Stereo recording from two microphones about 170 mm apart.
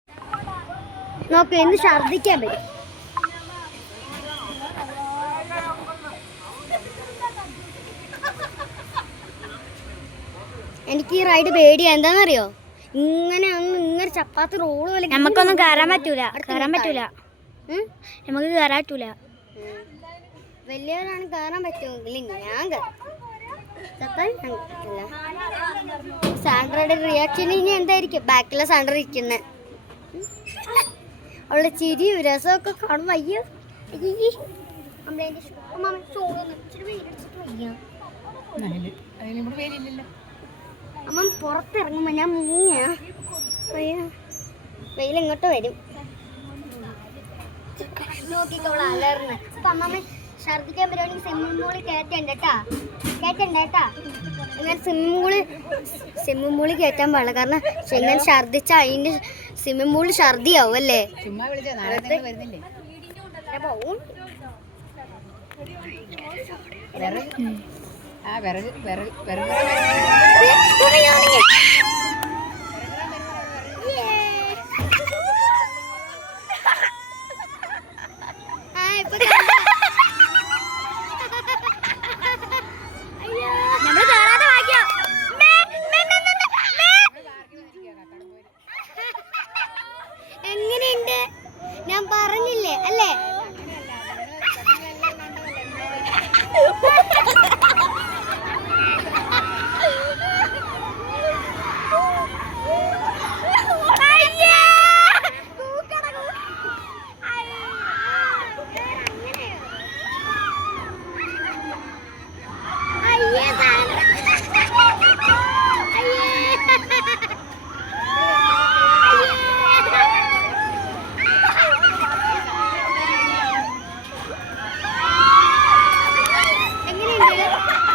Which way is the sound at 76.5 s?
45° right (ahead or behind).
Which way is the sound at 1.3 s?
90° left.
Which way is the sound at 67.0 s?
70° left (ahead or behind).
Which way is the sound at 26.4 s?
55° left (ahead or behind).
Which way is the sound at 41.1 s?
55° left (ahead or behind).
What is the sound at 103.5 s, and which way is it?
Children playing, 40° right (ahead or behind).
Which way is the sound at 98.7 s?
55° left (ahead or behind).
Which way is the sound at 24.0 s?
75° left (ahead or behind).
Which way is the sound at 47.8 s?
50° right (ahead or behind).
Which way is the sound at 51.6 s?
30° left (ahead or behind).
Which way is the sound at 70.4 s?
55° left (ahead or behind).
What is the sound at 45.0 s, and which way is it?
Speech, 60° left (ahead or behind).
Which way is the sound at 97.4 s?
30° right (ahead or behind).